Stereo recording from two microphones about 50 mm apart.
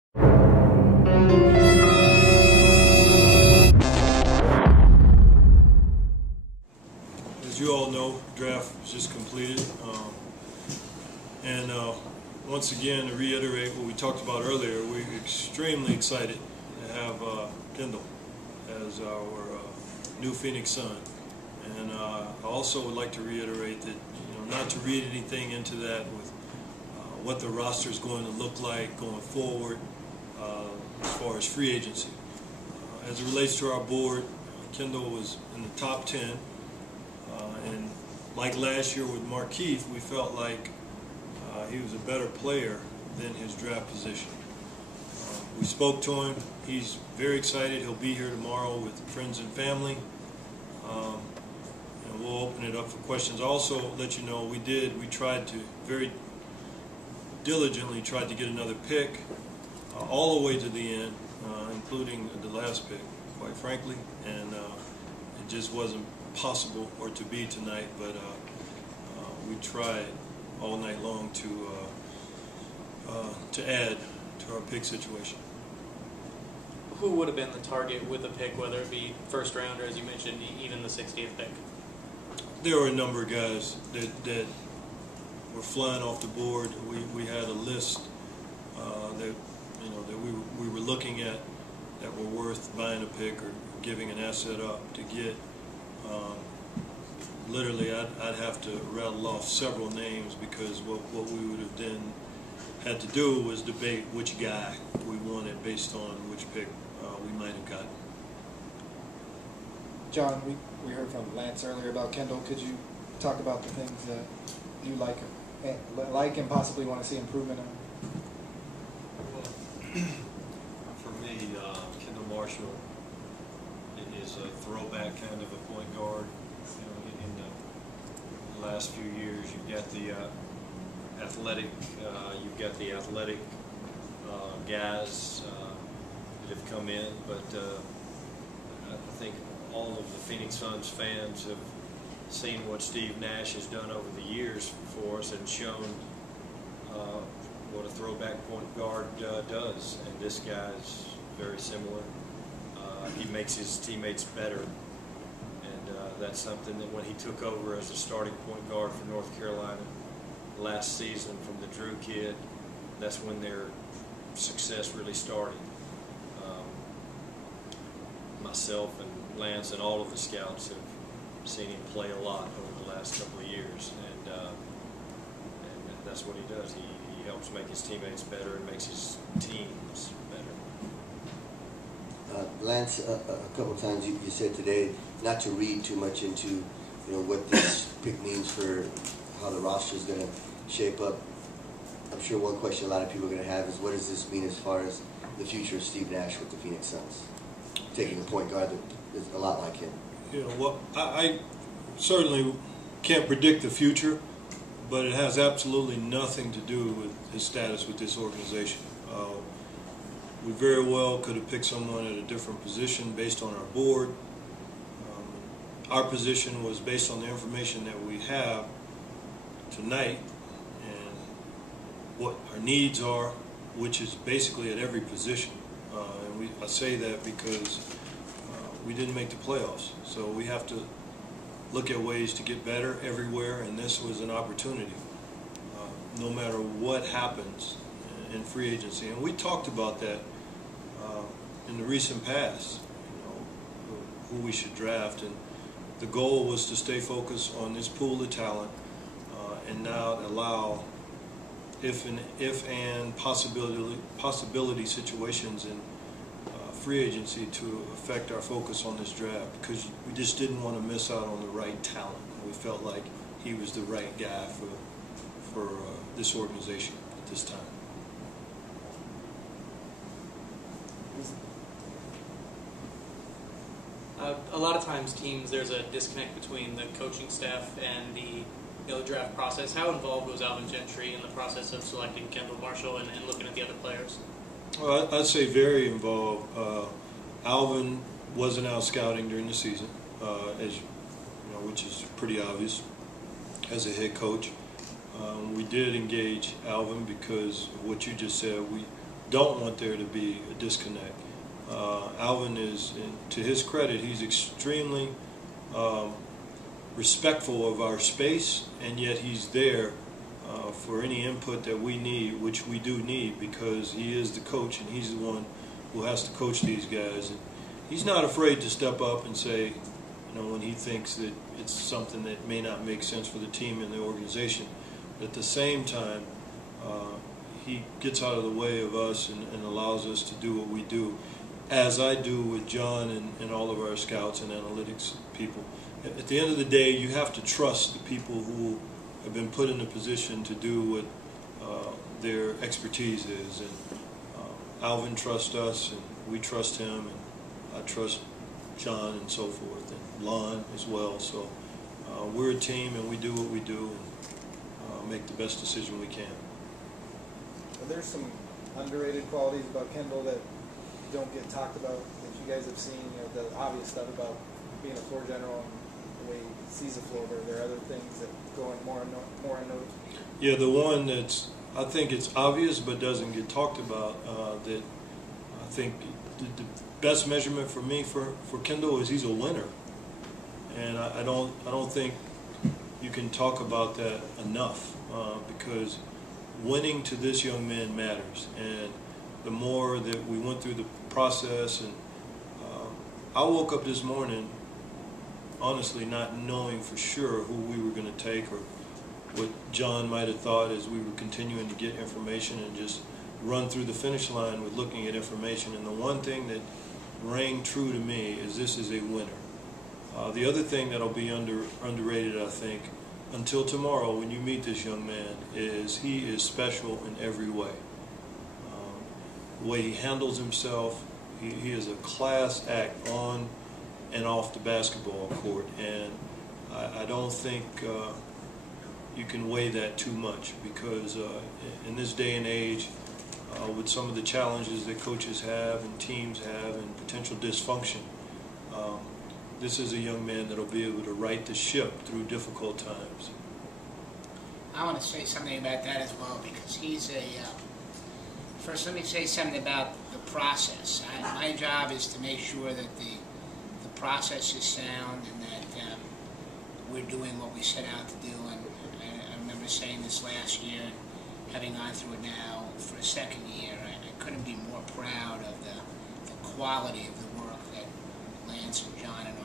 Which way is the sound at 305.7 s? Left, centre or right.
Centre.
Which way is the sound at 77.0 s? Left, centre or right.
Right.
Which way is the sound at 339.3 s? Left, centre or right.
Centre.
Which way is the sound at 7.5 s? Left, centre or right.
Centre.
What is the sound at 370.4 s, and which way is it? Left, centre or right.
A man's voice, centre.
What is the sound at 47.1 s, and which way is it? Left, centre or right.
Speech, centre.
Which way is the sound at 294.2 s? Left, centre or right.
Right.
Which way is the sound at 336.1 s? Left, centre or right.
Right.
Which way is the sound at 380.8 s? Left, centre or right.
Right.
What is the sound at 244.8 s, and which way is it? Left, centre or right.
Speech, right.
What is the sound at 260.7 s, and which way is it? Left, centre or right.
Speech, right.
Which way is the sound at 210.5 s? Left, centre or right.
Centre.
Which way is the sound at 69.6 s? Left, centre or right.
Centre.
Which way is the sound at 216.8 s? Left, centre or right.
Centre.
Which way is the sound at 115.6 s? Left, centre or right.
Right.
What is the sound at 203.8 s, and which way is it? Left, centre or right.
A man's voice, right.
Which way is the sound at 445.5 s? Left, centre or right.
Centre.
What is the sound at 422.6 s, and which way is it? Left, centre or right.
Speech, right.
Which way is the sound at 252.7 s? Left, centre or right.
Right.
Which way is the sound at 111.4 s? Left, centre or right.
Right.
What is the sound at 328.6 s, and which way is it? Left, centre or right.
A man's voice, centre.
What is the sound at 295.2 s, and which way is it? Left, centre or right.
Speech, right.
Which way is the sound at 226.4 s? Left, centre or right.
Right.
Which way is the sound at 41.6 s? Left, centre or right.
Centre.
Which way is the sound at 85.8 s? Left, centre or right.
Centre.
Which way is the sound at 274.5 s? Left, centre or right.
Right.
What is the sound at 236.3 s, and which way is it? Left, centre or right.
A man's voice, centre.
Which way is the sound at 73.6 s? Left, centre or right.
Centre.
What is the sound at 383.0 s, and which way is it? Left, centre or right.
Speech, right.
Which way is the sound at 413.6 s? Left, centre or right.
Right.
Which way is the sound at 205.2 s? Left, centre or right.
Centre.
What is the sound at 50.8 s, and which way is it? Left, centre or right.
Vehicle, centre.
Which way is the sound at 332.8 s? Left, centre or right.
Centre.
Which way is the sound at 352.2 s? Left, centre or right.
Right.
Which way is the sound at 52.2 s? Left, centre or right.
Centre.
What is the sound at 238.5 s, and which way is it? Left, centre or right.
Speech, right.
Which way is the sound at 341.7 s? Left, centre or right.
Right.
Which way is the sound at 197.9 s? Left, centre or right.
Right.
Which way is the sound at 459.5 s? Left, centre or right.
Centre.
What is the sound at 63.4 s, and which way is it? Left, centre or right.
Speech, centre.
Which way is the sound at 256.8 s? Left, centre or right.
Right.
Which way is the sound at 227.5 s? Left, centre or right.
Right.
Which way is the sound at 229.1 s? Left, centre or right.
Centre.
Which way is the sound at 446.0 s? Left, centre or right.
Centre.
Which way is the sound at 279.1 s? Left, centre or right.
Right.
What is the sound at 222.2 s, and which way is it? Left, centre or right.
Speech, centre.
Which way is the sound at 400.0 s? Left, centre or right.
Right.